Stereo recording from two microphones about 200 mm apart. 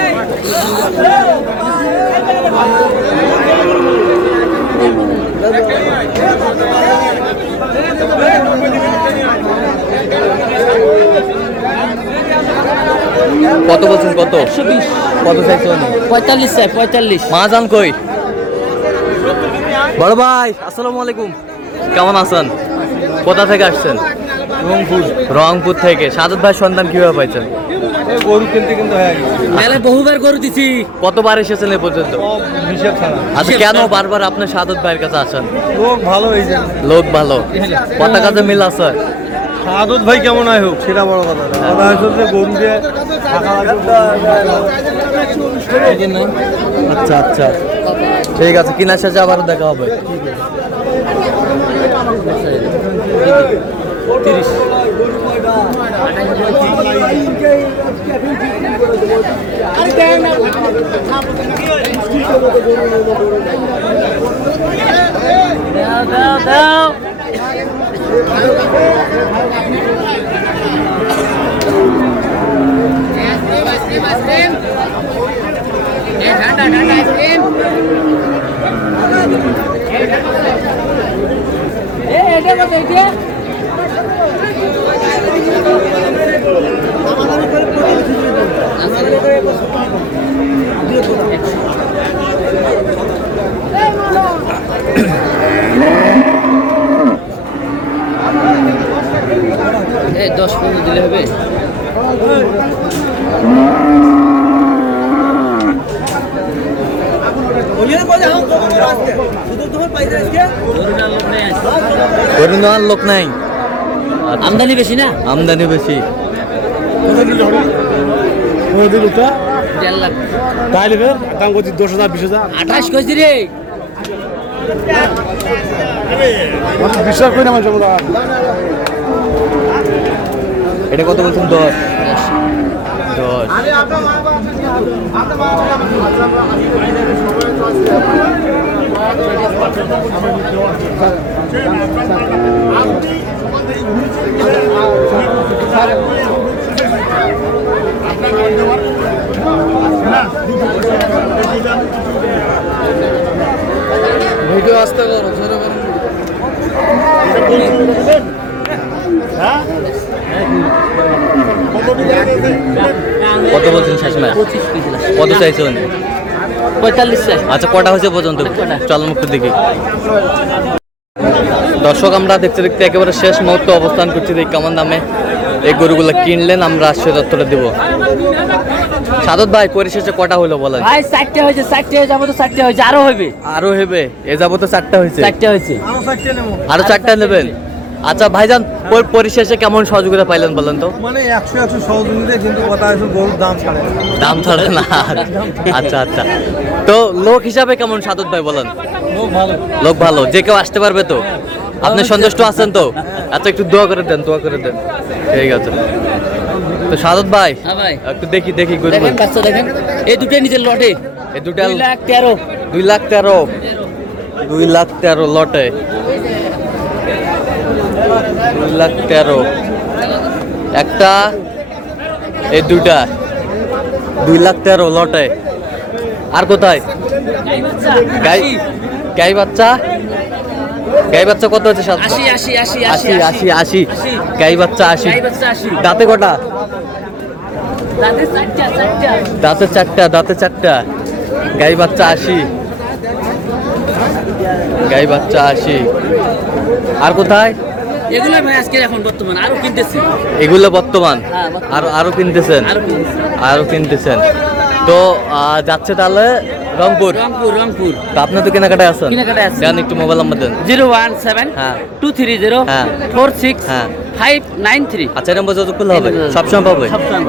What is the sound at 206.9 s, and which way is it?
A man's voice, 5° right (ahead or behind).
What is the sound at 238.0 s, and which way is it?
A woman's voice, 60° right (ahead or behind).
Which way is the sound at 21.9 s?
Centre (ahead or behind).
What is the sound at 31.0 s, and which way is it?
A man's voice, 5° right (ahead or behind).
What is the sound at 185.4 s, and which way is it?
Speech, 5° left (ahead or behind).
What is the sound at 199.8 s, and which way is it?
A man's voice, 5° left (ahead or behind).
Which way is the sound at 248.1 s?
60° right (ahead or behind).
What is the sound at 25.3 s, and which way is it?
A man's voice, 5° right (ahead or behind).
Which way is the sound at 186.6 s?
Centre (ahead or behind).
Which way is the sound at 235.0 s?
60° right (ahead or behind).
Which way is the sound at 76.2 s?
65° right (ahead or behind).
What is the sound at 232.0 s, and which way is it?
Speech, 50° right (ahead or behind).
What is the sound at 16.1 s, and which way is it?
Speech, 25° left (ahead or behind).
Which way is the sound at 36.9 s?
Centre (ahead or behind).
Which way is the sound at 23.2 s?
5° right (ahead or behind).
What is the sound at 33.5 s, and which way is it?
A man's voice, centre (ahead or behind).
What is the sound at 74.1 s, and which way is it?
Chatter, 65° right (ahead or behind).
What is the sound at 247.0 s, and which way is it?
Speech, 5° right (ahead or behind).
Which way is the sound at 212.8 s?
Centre (ahead or behind).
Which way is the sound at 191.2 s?
20° right (ahead or behind).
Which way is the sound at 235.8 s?
5° right (ahead or behind).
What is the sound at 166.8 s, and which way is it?
Speech, 5° right (ahead or behind).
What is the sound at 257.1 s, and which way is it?
Speech, 60° right (ahead or behind).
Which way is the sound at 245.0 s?
Centre (ahead or behind).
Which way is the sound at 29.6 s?
55° right (ahead or behind).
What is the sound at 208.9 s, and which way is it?
A man's voice, 40° left (ahead or behind).